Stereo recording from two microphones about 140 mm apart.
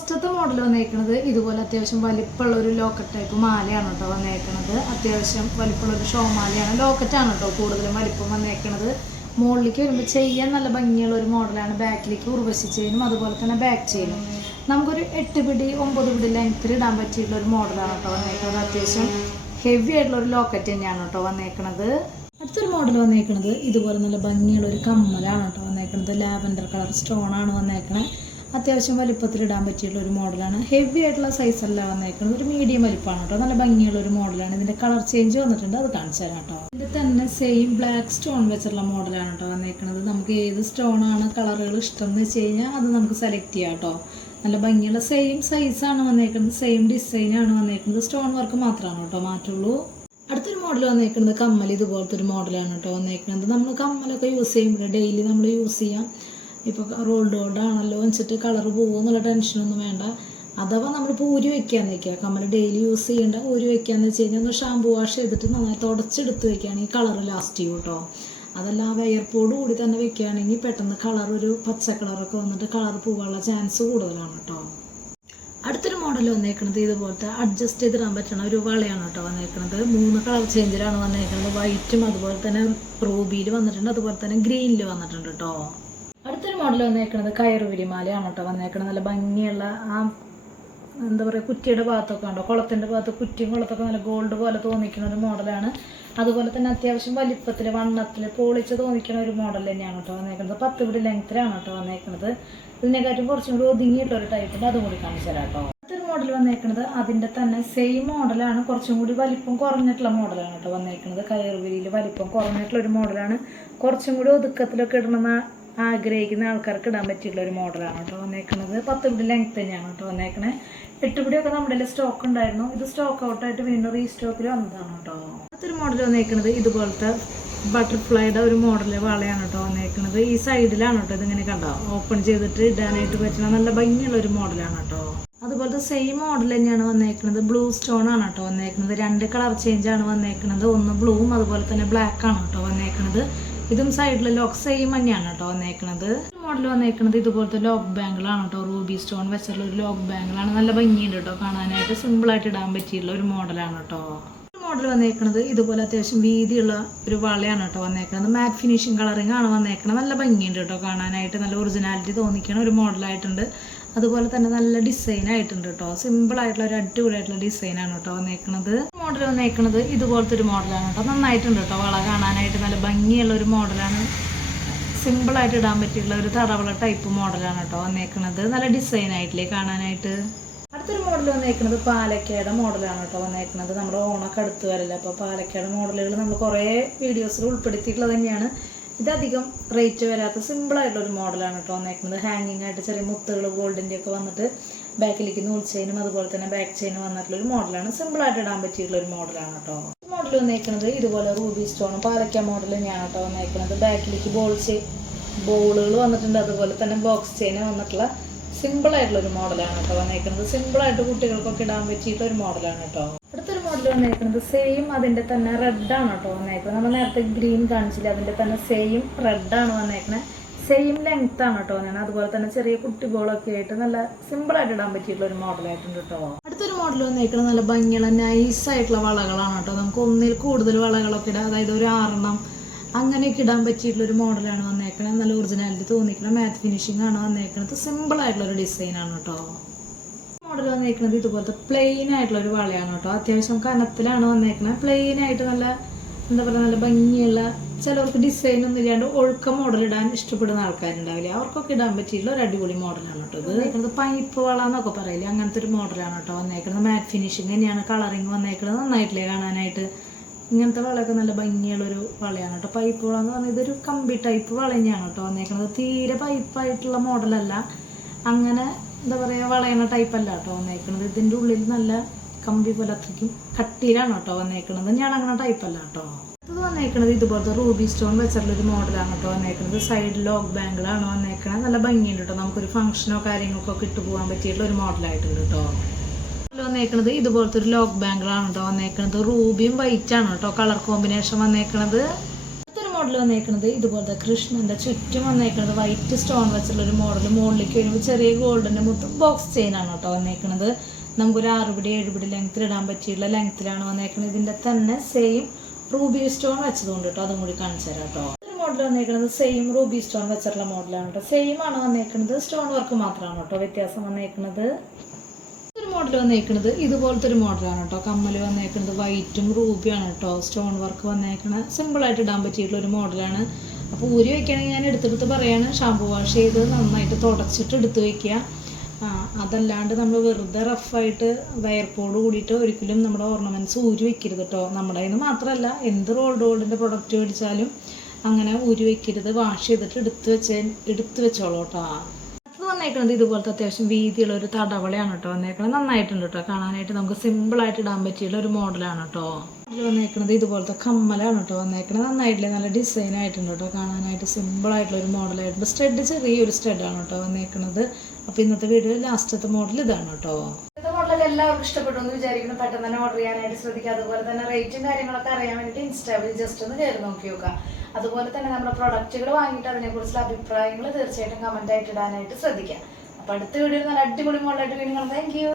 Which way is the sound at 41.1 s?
40° left (ahead or behind).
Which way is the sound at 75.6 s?
5° left (ahead or behind).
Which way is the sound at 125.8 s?
10° left (ahead or behind).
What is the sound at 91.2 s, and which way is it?
Speech, 20° right (ahead or behind).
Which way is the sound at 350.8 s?
30° left (ahead or behind).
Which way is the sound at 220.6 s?
25° right (ahead or behind).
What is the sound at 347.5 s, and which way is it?
A woman's voice, 5° left (ahead or behind).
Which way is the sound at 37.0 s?
35° left (ahead or behind).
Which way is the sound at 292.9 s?
40° right (ahead or behind).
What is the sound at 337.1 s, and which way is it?
Speech, 45° left (ahead or behind).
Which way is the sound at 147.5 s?
5° left (ahead or behind).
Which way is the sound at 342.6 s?
5° left (ahead or behind).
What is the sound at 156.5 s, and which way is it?
Speech, 10° left (ahead or behind).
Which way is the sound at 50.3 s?
40° left (ahead or behind).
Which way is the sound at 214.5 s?
25° right (ahead or behind).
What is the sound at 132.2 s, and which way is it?
Speech, 10° left (ahead or behind).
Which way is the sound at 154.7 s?
10° left (ahead or behind).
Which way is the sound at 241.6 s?
40° left (ahead or behind).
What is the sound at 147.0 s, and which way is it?
Speech, 15° left (ahead or behind).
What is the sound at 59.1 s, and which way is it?
Speech, 40° left (ahead or behind).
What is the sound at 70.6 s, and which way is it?
Speech, 40° left (ahead or behind).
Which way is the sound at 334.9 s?
45° left (ahead or behind).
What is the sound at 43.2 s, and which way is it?
A woman's voice, 40° left (ahead or behind).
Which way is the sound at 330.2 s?
45° left (ahead or behind).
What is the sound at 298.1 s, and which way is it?
A woman's voice, 40° right (ahead or behind).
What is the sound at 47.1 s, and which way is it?
Speech, 35° left (ahead or behind).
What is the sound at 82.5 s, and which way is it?
Cricket, 10° left (ahead or behind).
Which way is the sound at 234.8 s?
25° left (ahead or behind).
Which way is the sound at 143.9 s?
10° left (ahead or behind).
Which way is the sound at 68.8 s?
40° left (ahead or behind).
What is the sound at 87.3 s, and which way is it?
A woman's voice, 30° right (ahead or behind).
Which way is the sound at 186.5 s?
25° right (ahead or behind).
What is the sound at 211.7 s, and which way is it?
A woman's voice, 30° right (ahead or behind).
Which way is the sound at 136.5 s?
10° left (ahead or behind).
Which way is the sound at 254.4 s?
20° left (ahead or behind).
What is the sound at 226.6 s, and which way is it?
Speech, 25° left (ahead or behind).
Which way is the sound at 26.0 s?
35° left (ahead or behind).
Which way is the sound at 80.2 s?
10° left (ahead or behind).